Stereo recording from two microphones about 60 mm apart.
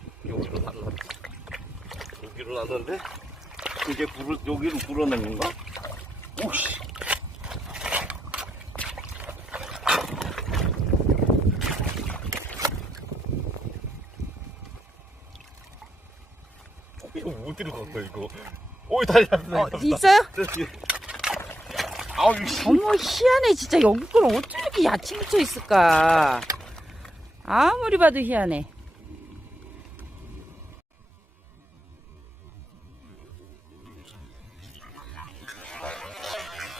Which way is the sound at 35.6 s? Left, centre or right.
Centre.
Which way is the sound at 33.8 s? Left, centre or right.
Centre.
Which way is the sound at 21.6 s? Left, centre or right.
Centre.